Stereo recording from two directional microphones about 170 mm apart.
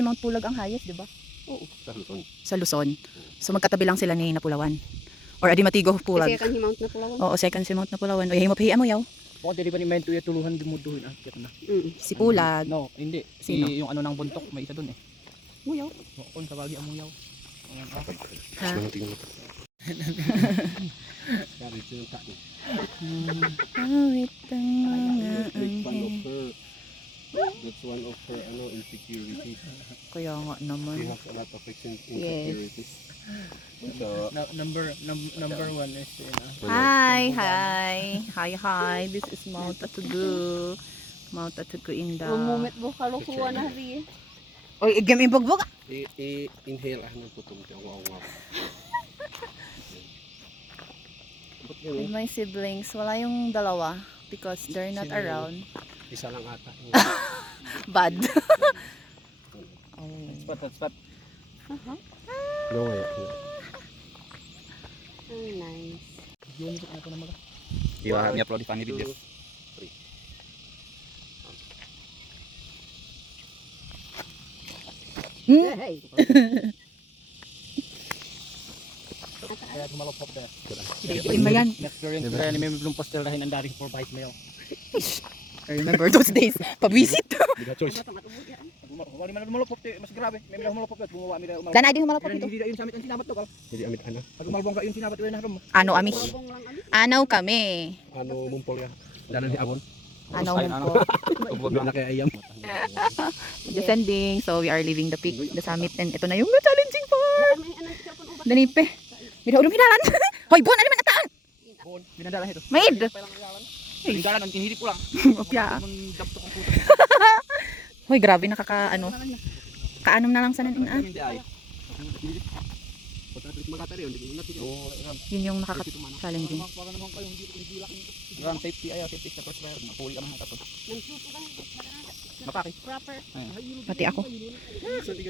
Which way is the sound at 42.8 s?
15° right (ahead or behind).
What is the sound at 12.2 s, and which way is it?
Speech, 20° left (ahead or behind).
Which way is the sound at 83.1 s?
30° left (ahead or behind).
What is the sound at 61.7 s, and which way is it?
Speech, 5° left (ahead or behind).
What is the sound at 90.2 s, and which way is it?
Speech, 55° left (ahead or behind).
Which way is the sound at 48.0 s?
15° right (ahead or behind).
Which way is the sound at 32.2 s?
30° left (ahead or behind).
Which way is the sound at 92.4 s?
55° left (ahead or behind).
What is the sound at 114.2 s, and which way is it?
Cricket, 35° right (ahead or behind).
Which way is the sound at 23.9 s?
10° left (ahead or behind).